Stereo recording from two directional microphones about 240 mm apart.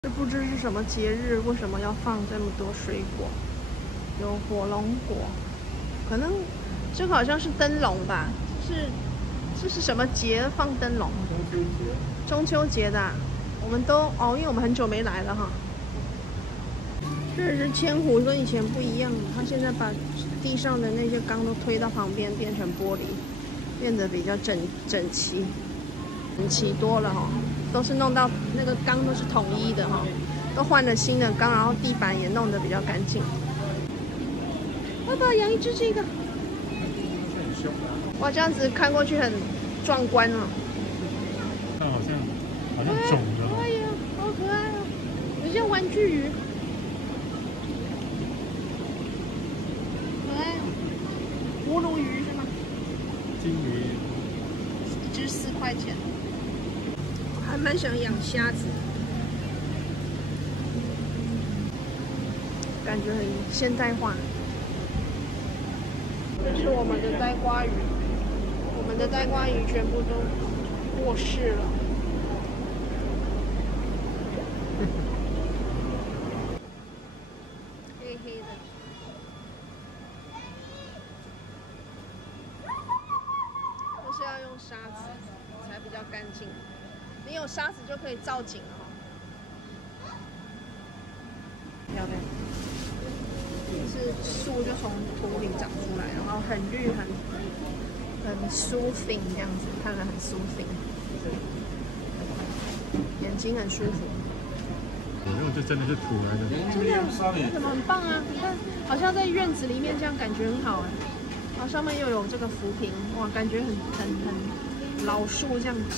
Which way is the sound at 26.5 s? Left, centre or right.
Centre.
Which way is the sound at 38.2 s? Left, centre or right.
Centre.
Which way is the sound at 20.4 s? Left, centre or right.
Centre.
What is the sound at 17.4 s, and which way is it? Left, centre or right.
Speech, centre.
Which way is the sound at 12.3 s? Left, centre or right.
Centre.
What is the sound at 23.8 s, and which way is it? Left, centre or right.
Speech, centre.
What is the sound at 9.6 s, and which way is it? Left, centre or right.
Speech, centre.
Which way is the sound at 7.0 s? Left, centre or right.
Centre.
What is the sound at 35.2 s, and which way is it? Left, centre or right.
Speech, centre.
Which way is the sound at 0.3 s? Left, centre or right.
Centre.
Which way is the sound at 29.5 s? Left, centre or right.
Centre.